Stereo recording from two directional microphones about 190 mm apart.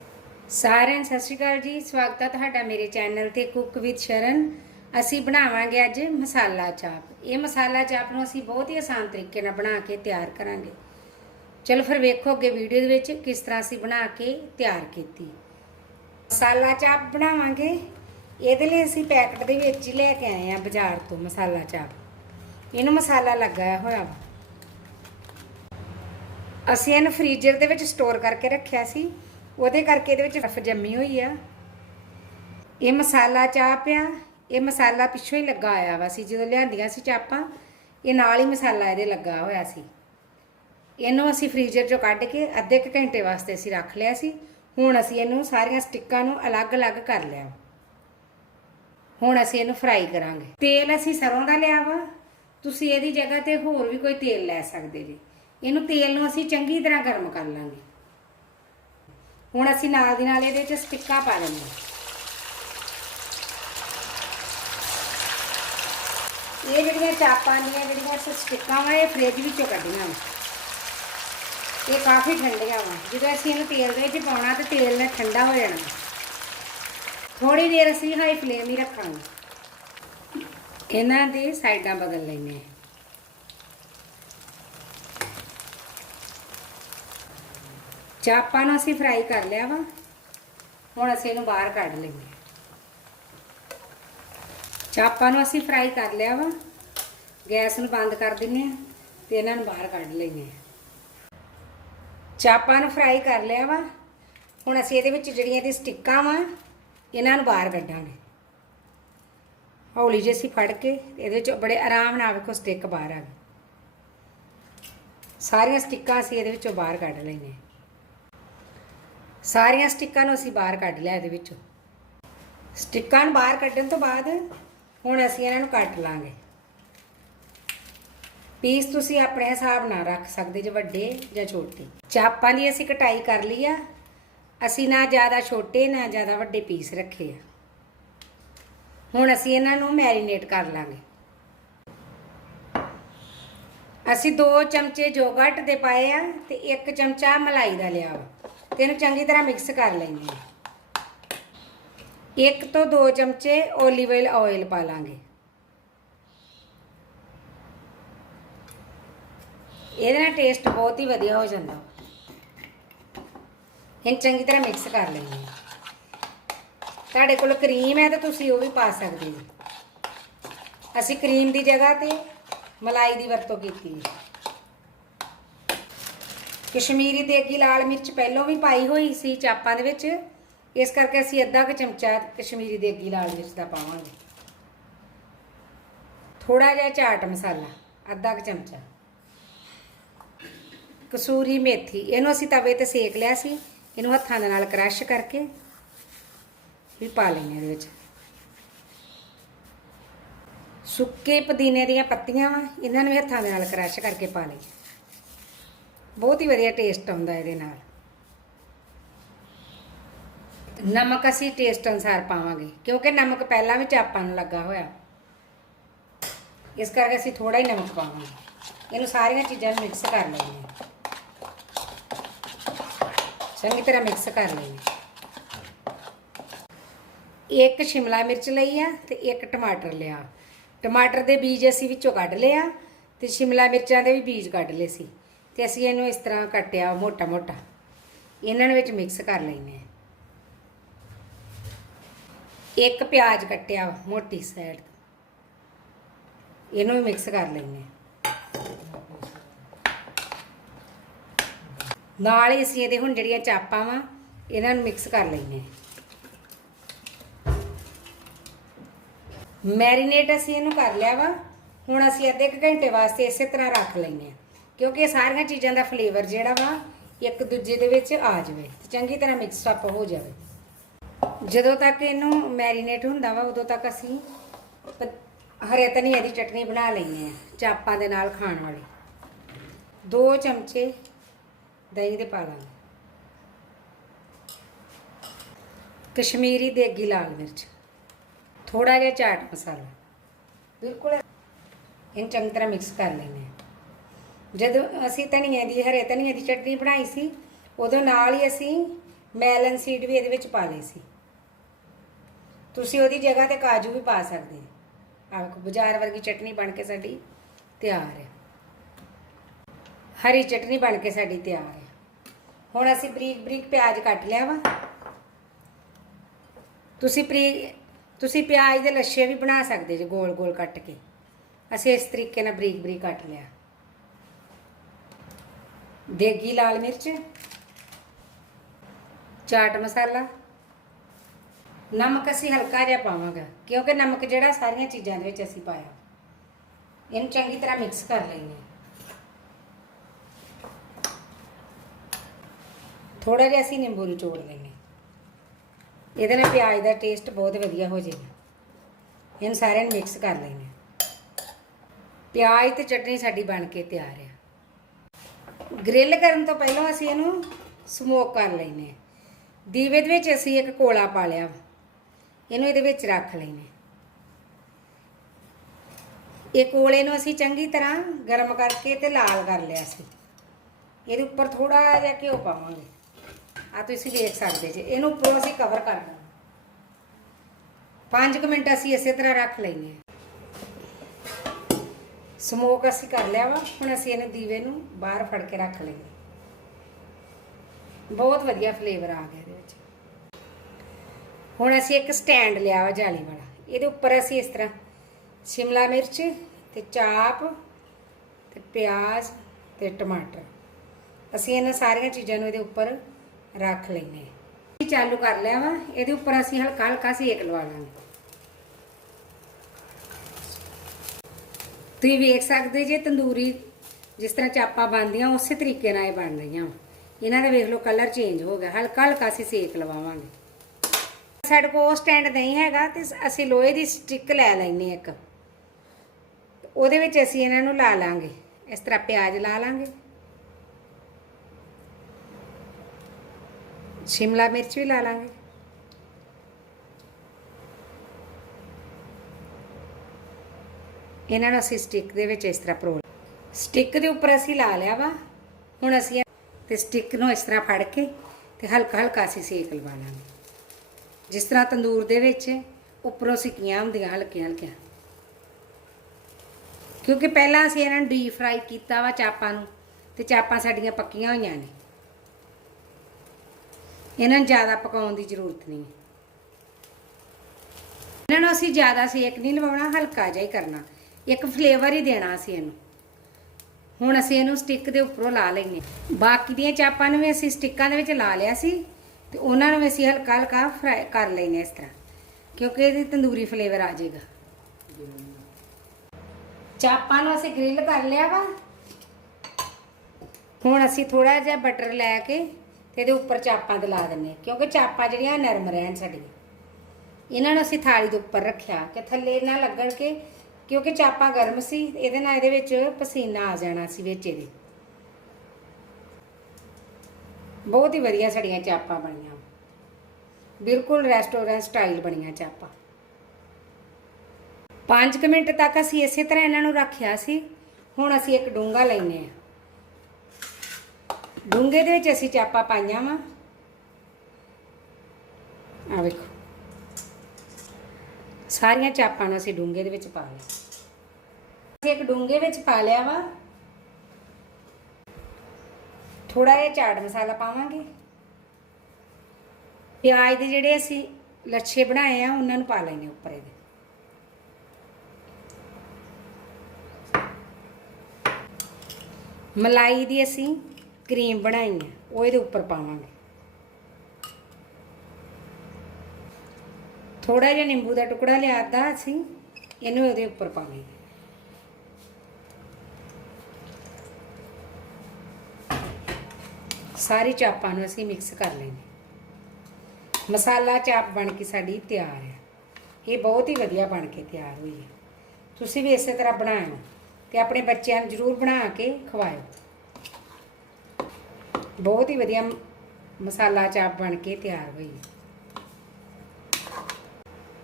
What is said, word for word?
ਸਾਰਿਆਂ ਨੂੰ ਸਤਿ ਸ਼੍ਰੀ ਅਕਾਲ ਜੀ। ਸਵਾਗਤ ਹੈ ਤੁਹਾਡਾ ਮੇਰੇ ਚੈਨਲ ਤੇ ਕੁੱਕ ਵਿਦ ਸ਼ਰਨ। ਅਸੀਂ ਬਣਾਵਾਂਗੇ ਅੱਜ ਮਸਾਲਾ ਚਾਪ। ਇਹ ਮਸਾਲਾ ਚਾਪ ਨੂੰ ਅਸੀਂ ਬਹੁਤ ਹੀ ਆਸਾਨ ਤਰੀਕੇ ਨਾਲ ਬਣਾ ਕੇ ਤਿਆਰ ਕਰਾਂਗੇ। ਚਲੋ ਫਿਰ ਵੇਖੋ ਅੱਗੇ ਵੀਡੀਓ ਦੇ ਵਿੱਚ ਕਿਸ ਤਰ੍ਹਾਂ ਅਸੀਂ ਬਣਾ ਕੇ ਤਿਆਰ ਕੀਤੀ। ਮਸਾਲਾ ਚਾਪ ਬਣਾਵਾਂਗੇ। ਇਹਦੇ ਲਈ ਅਸੀਂ ਪੈਕਟ ਦੇ ਵਿੱਚ ਹੀ ਲੈ ਕੇ ਆਏ ਆ ਬਾਜ਼ਾਰ ਤੋਂ ਮਸਾਲਾ ਚਾਪ। ਇਹਨੂੰ ਮਸਾਲਾ ਲੱਗਾ ਹੋਇਆ ਵਾ। ਅਸੀਂ ਇਹਨੂੰ ਫ੍ਰੀਜ਼ਰ ਦੇ ਵਿੱਚ ਸਟੋਰ ਕਰਕੇ ਰੱਖਿਆ ਸੀ, ਉਹਦੇ ਕਰਕੇ ਇਹਦੇ ਵਿੱਚ ਬਰਫ਼ ਜੰਮੀ ਹੋਈ ਆ। ਇਹ ਮਸਾਲਾ ਚਾਪ ਆ। ਇਹ ਮਸਾਲਾ ਪਿੱਛੋਂ ਹੀ ਲੱਗਾ ਆਇਆ ਵਾ ਸੀ ਜਦੋਂ ਲਿਆਂਦੀਆਂ ਸੀ ਚਾਪਾਂ, ਇਹ ਨਾਲ ਹੀ ਮਸਾਲਾ ਇਹਦੇ ਲੱਗਾ ਹੋਇਆ ਸੀ। ਇਹਨੂੰ ਅਸੀਂ ਫ੍ਰੀਜ਼ਰ ਚੋਂ ਕੱਢ ਕੇ ਅੱਧੇ ਕੁ ਘੰਟੇ ਵਾਸਤੇ ਅਸੀਂ ਰੱਖ ਲਿਆ ਸੀ। ਹੁਣ ਅਸੀਂ ਇਹਨੂੰ ਸਾਰੀਆਂ ਸਟਿੱਕਾਂ ਨੂੰ ਅਲੱਗ-ਅਲੱਗ ਕਰ ਲਿਆ। ਹੁਣ ਅਸੀਂ ਇਹਨੂੰ ਫਰਾਈ ਕਰਾਂਗੇ। ਤੇਲ ਅਸੀਂ ਸਰੋਂ ਦਾ ਲਿਆ ਵਾ। ਤੁਸੀਂ ਇਹਦੀ ਜਗ੍ਹਾ ਤੇ ਹੋਰ ਵੀ ਕੋਈ ਤੇਲ ਲੈ ਸਕਦੇ ਜੀ। ਇਹਨੂੰ ਤੇਲ ਨੂੰ ਅਸੀਂ ਚੰਗੀ ਤਰ੍ਹਾਂ ਗਰਮ ਕਰ ਲਾਂਗੇ। ਹੁਣ ਅਸੀਂ ਨਾਲ ਦੀ ਨਾਲ ਇਹਦੇ ਵਿੱਚ ਸਟਿੱਕਾਂ ਪਾ ਲੈਂਦੇ ਹਾਂ। ਇਹ ਜਿਹੜੀਆਂ ਚਾਪਾਂ ਦੀਆਂ ਜਿਹੜੀਆਂ ਸਟਿੱਕਾਂ ਵਾ ਇਹ ਫ੍ਰਿਜ ਵਿੱਚੋਂ ਕੱਢੀਆਂ ਵਾ। ਇਹ ਕਾਫੀ ਠੰਡੀਆਂ ਵਾ। ਜਦੋਂ ਅਸੀਂ ਇਹਨੂੰ ਤੇਲ ਦੇ ਵਿੱਚ ਪਾਉਣਾ ਤੇ ਤੇਲ ਨਾਲ ਠੰਡਾ ਹੋ ਜਾਣਾ। ਥੋੜੀ ਦੇਰ ਅਸੀਂ ਹਾਈ ਫਲੇਮ ਹੀ ਰੱਖਾਂਗੇ। ਇਹਨਾਂ ਦੇ ਸਾਈਡਾਂ ਬਦਲ ਲੈਣੇ। ਚਾਪਾਂ ਨੂੰ ਅਸੀਂ ਫਰਾਈ ਕਰ ਲਿਆ ਵਾ। ਹੁਣ ਅਸੀਂ ਇਹਨੂੰ ਬਾਹਰ ਕੱਢ ਲੈਂਦੇ। ਚਾਪਾਂ ਨੂੰ ਅਸੀਂ ਫਰਾਈ ਕਰ ਲਿਆ ਵਾ। ਗੈਸ ਨੂੰ ਬੰਦ ਕਰ ਦਿੰਦੇ ਆ ਤੇ ਇਹਨਾਂ ਨੂੰ ਬਾਹਰ ਕੱਢ ਲੈਂਦੇ ਆ। ਚਾਪਾਂ ਨੂੰ ਫਰਾਈ ਕਰ ਲਿਆ ਵਾ। ਹੁਣ ਅਸੀਂ ਇਹਦੇ ਵਿੱਚ ਜਿਹੜੀਆਂ ਇਹਦੀ ਸਟਿੱਕਾਂ ਵਾ ਇਹਨਾਂ ਨੂੰ ਬਾਹਰ ਕੱਢਾਂਗੇ। ਹੌਲੀ ਜਿਹੀ ਅਸੀਂ ਫੜ ਕੇ ਇਹਦੇ ਵਿੱਚ ਬੜੇ ਆਰਾਮ ਨਾਲ ਵੇਖੋ ਸਟਿੱਕ ਬਾਹਰ ਆ ਗਈ। ਸਾਰੀਆਂ ਸਟਿੱਕਾਂ ਅਸੀਂ ਇਹਦੇ ਵਿੱਚੋਂ ਬਾਹਰ ਕੱਢ ਲੈਂਦੇ। ਸਾਰੀਆਂ ਸਟਿੱਕਾਂ ਨੂੰ ਅਸੀਂ ਬਾਹਰ ਕੱਢ ਲਿਆ। ਇਹਦੇ ਵਿੱਚੋਂ ਸਟਿੱਕਾਂ ਨੂੰ ਬਾਹਰ ਕੱਢਣ ਤੋਂ ਬਾਅਦ ਹੁਣ ਅਸੀਂ ਇਹਨਾਂ ਨੂੰ ਕੱਟ ਲਾਂਗੇ। ਪੀਸ ਤੁਸੀਂ ਆਪਣੇ ਹਿਸਾਬ ਨਾਲ ਰੱਖ ਸਕਦੇ ਜੇ ਵੱਡੇ ਜਾਂ ਛੋਟੇ। ਚਾਪਾਂ ਦੀ ਅਸੀਂ ਕਟਾਈ ਕਰ ਲਈ ਆ। ਅਸੀਂ ਨਾ ਜ਼ਿਆਦਾ ਛੋਟੇ ਨਾ ਜ਼ਿਆਦਾ ਵੱਡੇ ਪੀਸ ਰੱਖੇ ਆ। ਹੁਣ ਅਸੀਂ ਇਹਨਾਂ ਨੂੰ ਮੈਰੀਨੇਟ ਕਰ ਲਾਂਗੇ। ਅਸੀਂ ਦੋ ਚਮਚੇ ਯੋਗਰਟ ਦੇ ਪਾਏ ਆ ਤੇ ਇੱਕ ਚਮਚਾ ਮਲਾਈ ਦਾ ਲਿਆ ਵਾ ਤੇ ਇਹਨੂੰ ਚੰਗੀ ਤਰ੍ਹਾਂ ਮਿਕਸ ਕਰ ਲੈਂਦੇ ਆ। ਇੱਕ ਤੋਂ ਦੋ ਚਮਚੇ ਓਲੀਵ ਆਇਲ ਆਇਲ ਪਾ ਲਾਂਗੇ। ਇਹਦੇ ਨਾਲ ਟੇਸਟ ਬਹੁਤ ਹੀ ਵਧੀਆ ਹੋ ਜਾਂਦਾ। ਇਹਨੂੰ ਚੰਗੀ ਤਰ੍ਹਾਂ ਮਿਕਸ ਕਰ ਲੈਂਦੇ ਹਾਂ। ਤੁਹਾਡੇ ਕੋਲ ਕਰੀਮ ਹੈ ਤਾਂ ਤੁਸੀਂ ਉਹ ਵੀ ਪਾ ਸਕਦੇ ਹੋ। ਅਸੀਂ ਕਰੀਮ ਦੀ ਜਗ੍ਹਾ ਤੇ ਮਲਾਈ ਦੀ ਵਰਤੋਂ ਕੀਤੀ ਹੈ। ਕਸ਼ਮੀਰੀ ਦੇਗੀ ਲਾਲ ਮਿਰਚ ਪਹਿਲਾਂ ਵੀ ਪਾਈ ਹੋਈ ਸੀ ਚਾਪਾਂ ਦੇ ਵਿੱਚ, ਇਸ ਕਰਕੇ ਅਸੀਂ ਅੱਧਾ ਕੁ ਚਮਚਾ ਕਸ਼ਮੀਰੀ ਦੇਗੀ ਲਾਲ ਮਿਰਚ ਦਾ ਪਾਵਾਂਗੇ। ਥੋੜਾ ਜਿਹਾ ਚਾਟ ਮਸਾਲਾ ਅੱਧਾ ਕੁ ਚਮਚਾ, ਕਸੂਰੀ ਮੇਥੀ, ਇਹਨੂੰ ਅਸੀਂ ਤਵੇ ਤੇ ਸੇਕ ਲਿਆ ਸੀ, ਇਹਨੂੰ ਹੱਥਾਂ ਦੇ ਨਾਲ ਕ੍ਰਸ਼ ਕਰਕੇ ਵੀ ਪਾ ਲੈਣੇ ਇਹਦੇ ਵਿੱਚ। ਸੁੱਕੇ ਪੁਦੀਨੇ ਦੀਆਂ ਪੱਤੀਆਂ ਵਾ, ਇਹਨਾਂ ਨੂੰ ਹੱਥਾਂ ਦੇ ਨਾਲ ਕ੍ਰਸ਼ ਕਰਕੇ ਪਾ ਲਈ। ਬਹੁਤ ਹੀ ਵਧੀਆ ਟੇਸਟ ਆਉਂਦਾ ਇਹਦੇ ਨਾਲ। ਨਮਕ ਅਸੀਂ ਟੇਸਟ ਅਨੁਸਾਰ ਪਾਵਾਂਗੇ, ਕਿਉਂਕਿ ਨਮਕ ਪਹਿਲਾਂ ਵੀ ਚਾਪਾਂ ਨੂੰ ਲੱਗਾ ਹੋਇਆ, ਇਸ ਕਰਕੇ ਅਸੀਂ ਥੋੜਾ ਹੀ ਨਮਕ ਪਾਵਾਂਗੇ। ਇਹਨੂੰ ਸਾਰੀਆਂ ਚੀਜ਼ਾਂ ਨੂੰ ਮਿਕਸ ਕਰ ਲੈਂਦੇ ਹਾਂ, ਚੰਗੀ ਤਰ੍ਹਾਂ ਮਿਕਸ ਕਰ ਲੈਂਦੇ। ਇੱਕ ਸ਼ਿਮਲਾ ਮਿਰਚ ਲਈ ਆ ਤੇ ਇੱਕ ਟਮਾਟਰ ਲਿਆ। ਟਮਾਟਰ ਦੇ ਬੀਜ ਅਸੀਂ ਵਿੱਚੋਂ ਕੱਢ ਲਿਆ ਤੇ ਸ਼ਿਮਲਾ ਮਿਰਚਾਂ ਦੇ ਵੀ ਬੀਜ ਕੱਢ ਲਏ ਸੀ, ਤੇ ਅਸੀਂ ਇਹਨੂੰ ਇਸ ਤਰ੍ਹਾਂ ਕੱਟਿਆ ਮੋਟਾ ਮੋਟਾ। ਇਹਨਾਂ ਦੇ ਵਿੱਚ ਮਿਕਸ ਕਰ ਲੈਂਦੇ ਹਾਂ। ਇੱਕ ਪਿਆਜ਼ ਕੱਟਿਆ ਮੋਟੀ ਸਾਈਡ, ਇਹਨੂੰ ਵੀ ਮਿਕਸ ਕਰ ਲੈਂਦੇ ਹਾਂ। ਨਾਲ ਹੀ ਅਸੀਂ ਇਹਦੇ ਹੁਣ ਜਿਹੜੀਆਂ ਚਾਪਾਂ ਵਾ ਇਹਨਾਂ ਨੂੰ ਮਿਕਸ ਕਰ ਲੈਂਦੇ ਹਾਂ। ਮੈਰੀਨੇਟ ਅਸੀਂ ਇਹਨੂੰ ਕਰ ਲਿਆ ਵਾ। ਹੁਣ ਅਸੀਂ ਅੱਧੇ ਕੁ ਘੰਟੇ ਵਾਸਤੇ ਇਸੇ ਤਰ੍ਹਾਂ ਰੱਖ ਲੈਂਦੇ ਹਾਂ, ਕਿਉਂਕਿ ਇਹ ਸਾਰੀਆਂ ਚੀਜ਼ਾਂ ਦਾ ਫਲੇਵਰ ਜਿਹੜਾ ਵਾ ਇੱਕ ਦੂਜੇ ਦੇ ਵਿੱਚ ਆ ਜਾਵੇ ਤੇ ਚੰਗੀ ਤਰ੍ਹਾਂ ਮਿਕਸ ਅਪ ਹੋ ਜਾਵੇ। ਜਦੋਂ ਤੱਕ ਇਹਨੂੰ ਮੈਰੀਨੇਟ ਹੁੰਦਾ ਵਾ ਉਦੋਂ ਤੱਕ ਅਸੀਂ ਹਰੇ ਧਨੀਏ ਦੀ ਚਟਨੀ ਬਣਾ ਲੈਂਦੇ ਹਾਂ ਚਾਪਾਂ ਦੇ ਨਾਲ ਖਾਣ ਵਾਲੀ। ਦੋ ਚਮਚੇ ਦਹੀਂ ਦੇ ਪਾ ਲਾਂਗੇ। ਕਸ਼ਮੀਰੀ ਦੇਗੀ ਲਾਲ ਮਿਰਚ, ਥੋੜਾ ਜਿਹਾ ਚਾਟ ਮਸਾਲਾ, ਬਿਲਕੁਲ ਇਹਨੂੰ ਚੰਗੀ ਤਰ੍ਹਾਂ ਮਿਕਸ ਕਰ ਲੈਂਦੇ ਹਾਂ। ਜਦੋਂ ਅਸੀਂ ਧਨੀਏ ਦੀ ਹਰੇ ਧਨੀਏ ਦੀ ਚਟਨੀ ਬਣਾਈ ਸੀ ਉਦੋਂ ਨਾਲ ਹੀ ਅਸੀਂ ਮੈਲਨ ਸੀਡ ਵੀ ਇਹਦੇ ਵਿੱਚ ਪਾ ਲਈ ਸੀ। ਤੁਸੀਂ ਉਹਦੀ ਜਗ੍ਹਾ ਤੇ ਕਾਜੂ ਵੀ ਪਾ ਸਕਦੇ ਆ। ਆਹ ਬਾਜ਼ਾਰ ਵਰਗੀ ਚਟਨੀ ਬਣ ਕੇ ਸਾਡੀ ਤਿਆਰ ਹੈ। ਹਰੀ ਚਟਨੀ ਬਣ ਕੇ ਸਾਡੀ ਤਿਆਰ ਹੈ। ਹੁਣ ਅਸੀਂ ਬਰੀਕ ਬਰੀਕ ਪਿਆਜ਼ ਕੱਟ ਲਿਆ ਵਾ। ਤੁਸੀਂ ਬਰੀਕ ਤੁਸੀਂ ਪਿਆਜ਼ ਦੇ ਲੱਛੇ ਵੀ ਬਣਾ ਸਕਦੇ ਜੇ ਗੋਲ ਗੋਲ ਕੱਟ ਕੇ। ਅਸੀਂ ਇਸ ਤਰੀਕੇ ਨਾਲ ਬਰੀਕ ਬਰੀਕ ਕੱਟ ਲਿਆ। ਦੇਗੀ ਲਾਲ ਮਿਰਚ, ਚਾਟ ਮਸਾਲਾ, ਨਮਕ ਅਸੀਂ ਹਲਕਾ ਜਿਹਾ ਪਾਵਾਂਗੇ ਕਿਉਂਕਿ ਨਮਕ ਜਿਹੜਾ ਸਾਰੀਆਂ ਚੀਜ਼ਾਂ ਦੇ ਵਿੱਚ ਅਸੀਂ ਪਾਇਆ। ਇਹਨੂੰ ਚੰਗੀ ਤਰ੍ਹਾਂ ਮਿਕਸ ਕਰ ਲੈਂਦੇ ਹਾਂ। ਥੋੜਾ ਜਿਹਾ ਅਸੀਂ ਨਿੰਬੂ ਨਿਚੋੜ ਲੈਂਦੇ। ਇਹਦੇ ਨਾਲ ਪਿਆਜ਼ ਦਾ ਟੇਸਟ ਬਹੁਤ ਵਧੀਆ ਹੋ ਜਾਏਗਾ। ਇਹਨੂੰ ਸਾਰਿਆਂ ਨੂੰ ਮਿਕਸ ਕਰ ਲੈਂਦੇ। ਪਿਆਜ਼ ਤੇ ਚਟਨੀ ਸਾਡੀ ਬਣ ਕੇ ਤਿਆਰ ਹੈ। ਗ੍ਰਿਲ ਕਰਨ ਤੋਂ ਪਹਿਲਾਂ ਅਸੀਂ ਇਹਨੂੰ ਸਮੋਕ ਕਰ ਲੈਂਦੇ। ਦੀਵੇ ਦੇ ਵਿੱਚ ਅਸੀਂ ਇੱਕ ਕੋਲਾ ਪਾ ਲਿਆ, ਇਹਨੂੰ ਇਹਦੇ ਵਿੱਚ ਰੱਖ ਲੈਂਦੇ। ਇਹ ਕੋਲੇ ਨੂੰ ਅਸੀਂ ਚੰਗੀ ਤਰ੍ਹਾਂ ਗਰਮ ਕਰਕੇ ਤੇ ਲਾਲ ਕਰ ਲਿਆ ਸੀ। ਇਹਦੇ ਉੱਪਰ ਥੋੜਾ ਜਿਹਾ ਘਿਓ ਪਾਵਾਂਗੇ। ਆ ਤੁਸੀਂ ਵੇਖ ਸਕਦੇ ਜੇ। ਇਹਨੂੰ ਉੱਪਰੋਂ ਅਸੀਂ ਕਵਰ ਕਰ ਦੇਣਾ। ਪੰਜ ਕੁ ਮਿੰਟ ਅਸੀਂ ਇਸੇ ਤਰ੍ਹਾਂ ਰੱਖ ਲੈਂਦੇ ਹਾਂ। ਸਮੋਕ ਅਸੀਂ ਕਰ ਲਿਆ ਵਾ। ਹੁਣ ਅਸੀਂ ਇਹਨੂੰ ਦੀਵੇ ਨੂੰ ਬਾਹਰ ਫੜ ਕੇ ਰੱਖ ਲੈਂਦੇ। ਬਹੁਤ ਵਧੀਆ ਫਲੇਵਰ ਆ ਗਿਆ ਇਹਦੇ ਵਿੱਚ। ਹੁਣ ਅਸੀਂ ਇੱਕ ਸਟੈਂਡ ਲਿਆ ਵਾ ਜਾਲੀ ਵਾਲਾ। ਇਹਦੇ ਉੱਪਰ ਅਸੀਂ ਇਸ ਤਰ੍ਹਾਂ ਸ਼ਿਮਲਾ ਮਿਰਚ ਤੇ ਚਾਪ ਤੇ ਪਿਆਜ਼ ਤੇ ਟਮਾਟਰ ਅਸੀਂ ਇਹਨਾਂ ਸਾਰੀਆਂ ਚੀਜ਼ਾਂ ਨੂੰ ਇਹਦੇ ਉੱਪਰ ਰੱਖ ਲੈਂਦੇ। ਚਾਲੂ ਕਰ ਲਿਆ ਵਾ। ਇਹਦੇ ਉੱਪਰ ਅਸੀਂ ਹਲਕਾ ਹਲਕਾ ਸੇਕ ਲਵਾ ਲਾਂਗੇ। ਤੁਸੀਂ ਵੇਖ ਸਕਦੇ ਜੇ ਤੰਦੂਰੀ ਜਿਸ ਤਰ੍ਹਾਂ ਚਾਪਾਂ ਬਣਦੀਆਂ ਉਸੇ ਤਰੀਕੇ ਨਾਲ ਇਹ ਬਣ ਰਹੀਆਂ। ਇਹਨਾਂ ਦਾ ਵੇਖ ਲਓ ਕਲਰ ਚੇਂਜ ਹੋ ਗਿਆ। ਹਲਕਾ ਹਲਕਾ ਅਸੀਂ ਸੇਕ ਲਵਾਵਾਂਗੇ। ਸਾਡੇ ਕੋਲ ਸਟੈਂਡ ਨਹੀਂ ਹੈਗਾ ਤੇ ਅਸੀਂ ਲੋਹੇ ਦੀ ਸਟਿੱਕ ਲੈ ਲੈਣੀ ਇੱਕ। ਉਹਦੇ ਵਿੱਚ ਅਸੀਂ ਇਹਨਾਂ ਨੂੰ ਲਾ ਲਾਂਗੇ। ਇਸ ਤਰ੍ਹਾਂ ਪਿਆਜ਼ ਲਾ ਲਾਂਗੇ, शिमला मिर्च भी ला लांगे, इन्हां नूं असीं स्टिक दे विच इस तरह परोल स्टिक दे उपर असीं ला लिया वा। हुण असीं ते स्टिक नूं इस तरह फड़ के ते हल्का हल्का असीं सेक लवा लांगे, जिस तरह तंदूर दे विच उपरों सिक्कियां हुंदियां हल्कियां हल्कियां, क्योंकि पहलां असीं इन्हां नूं डीप फ्राई कीता वा चापां नूं ते चापां साडीआं पक्कीआं होईआं ने, इन्हां ज़्यादा पकाउण दी जरूरत नहीं। इन्हां नूं असीं ज़्यादा सेक नहीं लवाउणा, हल्का जिहा ही करना, एक फ्लेवर ही देना असीं इहनूं। हुण असीं इहनूं स्टिक दे उपरों ला लैंगे। बाकी दीआं चापां नूं भी असीं स्टिकां दे विच ला लिया सी ते उहनां नूं असीं हल्का हल्का फ्राई कर लैने इस तरह, क्योंकि इहदी तंदूरी फ्लेवर आ जाएगा। चापां नूं असीं ग्रिल कर लिया वा। हुण असीं थोड़ा जिहा बटर लैके ते इहदे उपर चापां ते ला दिंने, क्योंकि चापां जिहड़ियां नरम रहन साडीआं। इन्हां नूं असीं थाली दे उपर रखिआ कि थल्ले ना लगण के, क्योंकि चापां गर्म सी, इहदे नाल इहदे विच पसीना आ जाना सी विच इहदे। बहुत ही वधिया साडीआं चापां बणीआं, बिल्कुल रेस्टोरेंट स्टाइल बणीआं चापां। पाँच क मिनट तक असीं इसे तरह इन्हां नूं रखिआ सी। हुण असीं एक डूंगा लैने आ, डूंगे दे विच असीं चापां पाईआं वा। आ वेखो सारियां चापां नूं असीं डूंगे दे विच पा लिया। असीं एक डूंगे विच पा लिया वा। थोड़ा जिहा चाट मसाला पावांगे, प्याज दे जिहड़े असीं लच्छे बनाए आ उन्हां नूं पा लैने उपर इहदे। मलाई दी असीं क्रीम बनाई है वो इहदे उपर पावांगे। थोड़ा जिहा नींबू का टुकड़ा लिया दा असीं इहनूं इहदे उपर पावांगे। सारी चापां नूं असीं मिक्स कर लेंगे। मसाला चाप बन के साडी तैयार है। ये बहुत ही वधिया बन के तैयार हुई है। तुसीं भी इस तरह बनाओ ते अपने बच्चों नूं जरूर बना के खवाओ। बहुत ही वधिया मसाला चाप बन के तैयार हुई है।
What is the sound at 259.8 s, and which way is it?
A woman's voice, 55° right (ahead or behind).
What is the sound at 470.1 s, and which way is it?
A woman's voice, 60° right (ahead or behind).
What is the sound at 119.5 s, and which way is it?
A woman's voice, 55° right (ahead or behind).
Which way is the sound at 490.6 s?
55° right (ahead or behind).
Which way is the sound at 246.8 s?
55° right (ahead or behind).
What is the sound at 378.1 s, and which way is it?
A woman's voice, 55° right (ahead or behind).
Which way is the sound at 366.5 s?
55° right (ahead or behind).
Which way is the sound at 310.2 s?
55° right (ahead or behind).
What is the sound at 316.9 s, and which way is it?
A woman's voice, 60° right (ahead or behind).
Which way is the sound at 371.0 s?
55° right (ahead or behind).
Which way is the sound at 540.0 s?
50° right (ahead or behind).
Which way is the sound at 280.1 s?
55° right (ahead or behind).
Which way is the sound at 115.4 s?
55° right (ahead or behind).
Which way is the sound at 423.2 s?
55° right (ahead or behind).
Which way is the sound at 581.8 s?
50° right (ahead or behind).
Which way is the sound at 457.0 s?
60° right (ahead or behind).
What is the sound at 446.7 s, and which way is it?
A woman's voice, 55° right (ahead or behind).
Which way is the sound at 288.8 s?
55° right (ahead or behind).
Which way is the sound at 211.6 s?
55° right (ahead or behind).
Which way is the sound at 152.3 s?
55° right (ahead or behind).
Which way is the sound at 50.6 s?
55° left (ahead or behind).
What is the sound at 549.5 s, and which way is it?
A woman's voice, 50° right (ahead or behind).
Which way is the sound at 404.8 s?
55° left (ahead or behind).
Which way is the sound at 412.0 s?
60° left (ahead or behind).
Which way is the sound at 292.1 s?
45° right (ahead or behind).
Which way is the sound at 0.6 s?
55° right (ahead or behind).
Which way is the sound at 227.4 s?
60° right (ahead or behind).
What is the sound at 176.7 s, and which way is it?
A woman's voice, 55° right (ahead or behind).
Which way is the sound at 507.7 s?
50° right (ahead or behind).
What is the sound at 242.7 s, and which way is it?
A woman's voice, 55° right (ahead or behind).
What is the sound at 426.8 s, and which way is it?
A woman's voice, 55° right (ahead or behind).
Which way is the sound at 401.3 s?
50° right (ahead or behind).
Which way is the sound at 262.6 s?
50° right (ahead or behind).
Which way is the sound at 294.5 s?
50° right (ahead or behind).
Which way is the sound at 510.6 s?
55° right (ahead or behind).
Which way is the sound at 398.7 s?
55° right (ahead or behind).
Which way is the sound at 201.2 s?
60° right (ahead or behind).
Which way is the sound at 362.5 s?
60° right (ahead or behind).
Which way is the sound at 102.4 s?
60° right (ahead or behind).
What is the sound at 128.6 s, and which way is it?
A woman's voice, 55° right (ahead or behind).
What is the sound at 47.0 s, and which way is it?
A woman's voice, 55° right (ahead or behind).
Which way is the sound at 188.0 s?
55° right (ahead or behind).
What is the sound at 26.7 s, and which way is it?
A woman's voice, 60° right (ahead or behind).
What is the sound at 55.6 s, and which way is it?
A woman's voice, 55° left (ahead or behind).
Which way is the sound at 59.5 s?
55° left (ahead or behind).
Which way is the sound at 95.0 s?
55° left (ahead or behind).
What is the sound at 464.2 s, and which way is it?
A woman's voice, 60° right (ahead or behind).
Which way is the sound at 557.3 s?
55° right (ahead or behind).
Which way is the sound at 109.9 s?
55° right (ahead or behind).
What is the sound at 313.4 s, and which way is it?
A woman's voice, 50° right (ahead or behind).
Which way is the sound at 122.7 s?
55° right (ahead or behind).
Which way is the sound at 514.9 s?
50° right (ahead or behind).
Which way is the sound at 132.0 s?
55° right (ahead or behind).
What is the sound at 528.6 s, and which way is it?
A woman's voice, 55° right (ahead or behind).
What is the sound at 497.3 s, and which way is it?
A woman's voice, 50° right (ahead or behind).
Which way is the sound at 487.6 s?
60° right (ahead or behind).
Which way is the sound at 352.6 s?
55° right (ahead or behind).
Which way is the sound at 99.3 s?
55° left (ahead or behind).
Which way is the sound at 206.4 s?
60° right (ahead or behind).